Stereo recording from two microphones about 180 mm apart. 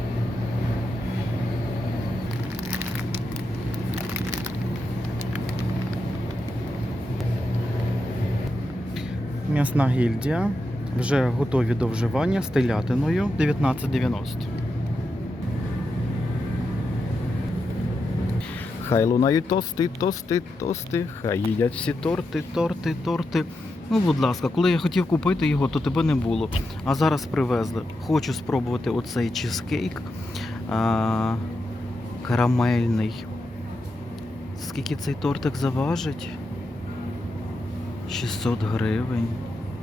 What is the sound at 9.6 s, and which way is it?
Speech, 5° right (ahead or behind).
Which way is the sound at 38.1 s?
Centre (ahead or behind).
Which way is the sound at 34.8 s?
Centre (ahead or behind).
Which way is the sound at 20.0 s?
20° left (ahead or behind).